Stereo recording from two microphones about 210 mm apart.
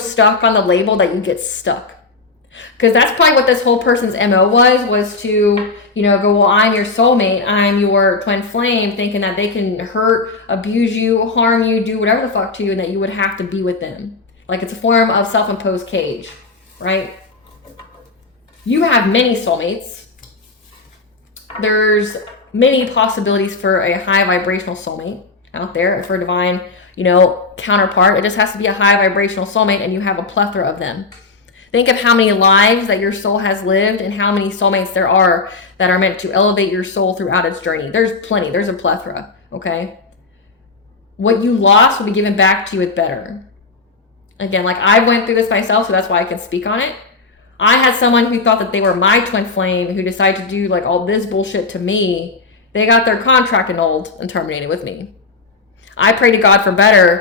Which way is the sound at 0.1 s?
60° left (ahead or behind).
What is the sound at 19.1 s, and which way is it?
Speech, 65° left (ahead or behind).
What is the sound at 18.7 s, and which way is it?
A woman's voice, 65° left (ahead or behind).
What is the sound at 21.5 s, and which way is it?
Speech, 65° left (ahead or behind).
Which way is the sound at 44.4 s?
65° left (ahead or behind).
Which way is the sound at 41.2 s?
65° left (ahead or behind).